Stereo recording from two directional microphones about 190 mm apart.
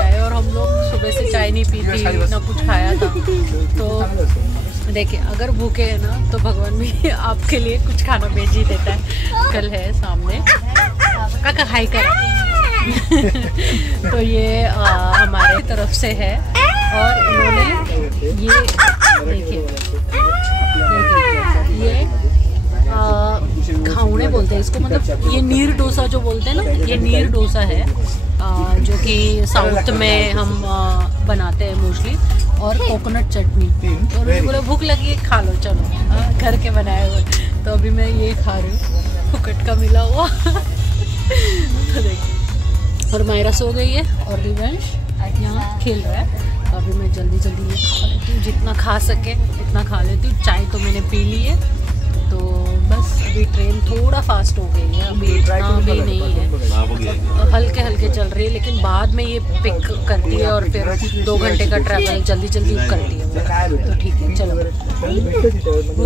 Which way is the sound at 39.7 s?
5° right (ahead or behind).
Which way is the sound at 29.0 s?
Centre (ahead or behind).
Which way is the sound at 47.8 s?
35° right (ahead or behind).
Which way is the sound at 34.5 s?
Centre (ahead or behind).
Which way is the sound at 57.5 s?
5° right (ahead or behind).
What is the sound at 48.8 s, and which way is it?
Speech, 5° right (ahead or behind).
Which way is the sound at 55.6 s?
5° right (ahead or behind).